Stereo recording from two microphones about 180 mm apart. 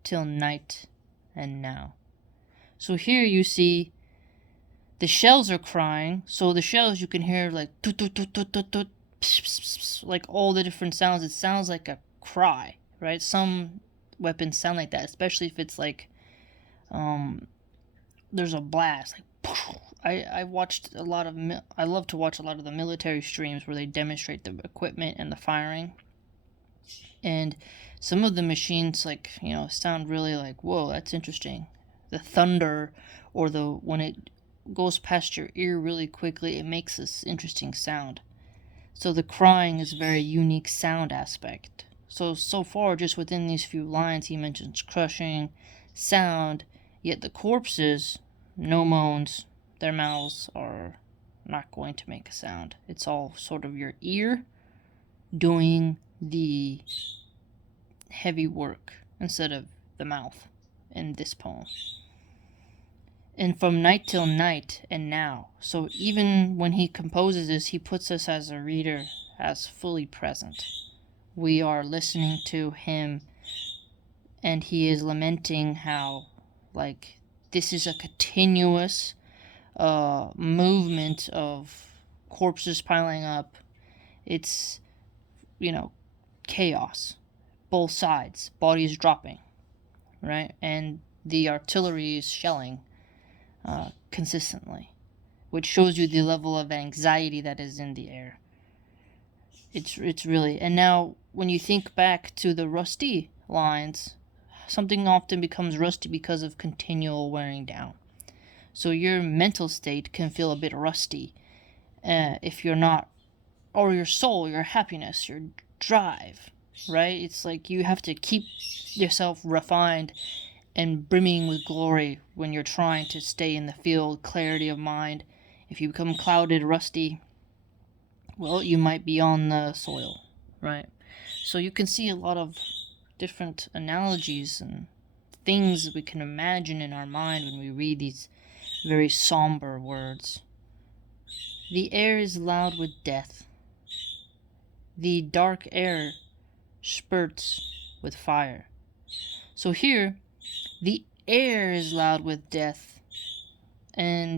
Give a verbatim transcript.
till night and now. So here you see the shells are crying. So the shells you can hear like toot, toot, toot, toot, toot, toot, psh, psh, psh, like all the different sounds. It sounds like a cry, right? Some weapons sound like that, especially if it's like um there's a blast. Like I I watched a lot of I love to watch a lot of the military streams where they demonstrate the equipment and the firing. And some of the machines, like, you know, sound really like, whoa, that's interesting. The thunder, or the when it goes past your ear really quickly, it makes this interesting sound. So the crying is a very unique sound aspect. So, so far, just within these few lines, he mentions crushing, sound, yet the corpses, no moans, their mouths are not going to make a sound. It's all sort of your ear doing the heavy work instead of the mouth in this poem. And from night till night and now. So even when he composes this, he puts us as a reader as fully present. We are listening to him, and he is lamenting how, like, this is a continuous uh, movement of corpses piling up. It's, you know, chaos. Both sides. Bodies dropping. Right? And the artillery is shelling uh, consistently. Which shows you the level of anxiety that is in the air. It's it's really... And now, when you think back to the rusty lines, something often becomes rusty because of continual wearing down. So your mental state can feel a bit rusty uh, if you're not... Or your soul, your happiness, your drive, right? It's like you have to keep yourself refined and brimming with glory when you're trying to stay in the field, clarity of mind. If you become clouded, rusty, well, you might be on the soil, right? So you can see a lot of different analogies and things that we can imagine in our mind when we read these very somber words. The air is loud with death. The dark air spurts with fire. So here, the air is loud with death, and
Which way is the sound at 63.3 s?
45° right (ahead or behind).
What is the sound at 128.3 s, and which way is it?
Speech, 45° right (ahead or behind).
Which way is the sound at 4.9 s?
45° right (ahead or behind).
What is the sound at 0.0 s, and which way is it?
Speech, 50° right (ahead or behind).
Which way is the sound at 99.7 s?
45° right (ahead or behind).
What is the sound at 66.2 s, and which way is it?
Speech, 45° right (ahead or behind).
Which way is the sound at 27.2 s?
50° right (ahead or behind).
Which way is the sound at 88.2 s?
50° right (ahead or behind).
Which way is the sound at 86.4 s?
50° right (ahead or behind).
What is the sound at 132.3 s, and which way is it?
Speech, 45° right (ahead or behind).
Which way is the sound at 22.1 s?
50° right (ahead or behind).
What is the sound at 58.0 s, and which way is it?
Speech, 50° right (ahead or behind).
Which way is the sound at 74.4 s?
50° right (ahead or behind).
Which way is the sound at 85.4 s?
45° right (ahead or behind).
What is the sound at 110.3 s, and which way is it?
A woman's voice, 45° right (ahead or behind).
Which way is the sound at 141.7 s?
50° right (ahead or behind).